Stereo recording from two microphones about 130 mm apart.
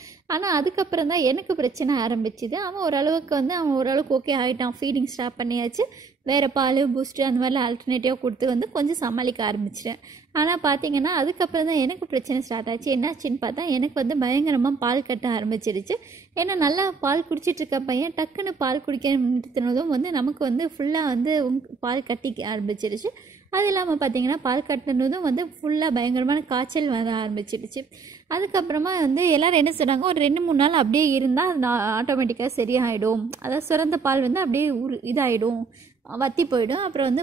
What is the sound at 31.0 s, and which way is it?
A woman's voice, 20° right (ahead or behind).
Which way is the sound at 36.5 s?
40° right (ahead or behind).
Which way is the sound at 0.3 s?
25° right (ahead or behind).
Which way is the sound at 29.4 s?
40° right (ahead or behind).